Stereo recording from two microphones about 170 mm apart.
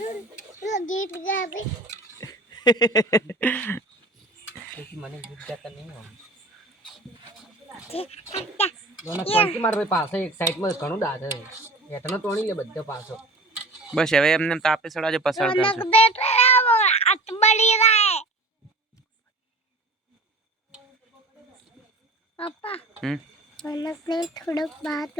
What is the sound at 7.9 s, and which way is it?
Speech, 35° left (ahead or behind).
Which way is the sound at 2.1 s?
25° left (ahead or behind).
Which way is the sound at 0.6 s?
45° left (ahead or behind).